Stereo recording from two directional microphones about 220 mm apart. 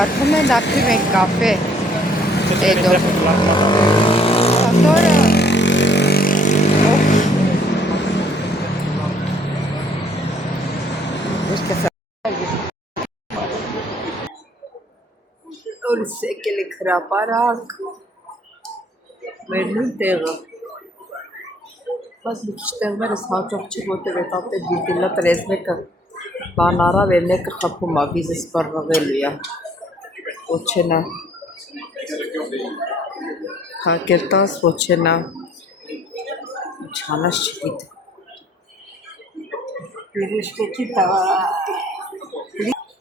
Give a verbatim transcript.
Come da prima il caffè e dopo allora और इससे के लिए खराब आ रहा मैं नहीं देगा बस işte var saat çok ve tatlı bildiler trezmek banara ve ne kapıma bizes paralelya Ochena Kakertas Ochena Chana chiquita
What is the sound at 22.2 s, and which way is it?
Speech, 5° right (ahead or behind).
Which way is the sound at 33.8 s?
55° left (ahead or behind).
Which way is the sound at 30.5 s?
30° left (ahead or behind).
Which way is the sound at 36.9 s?
55° left (ahead or behind).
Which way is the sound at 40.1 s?
5° right (ahead or behind).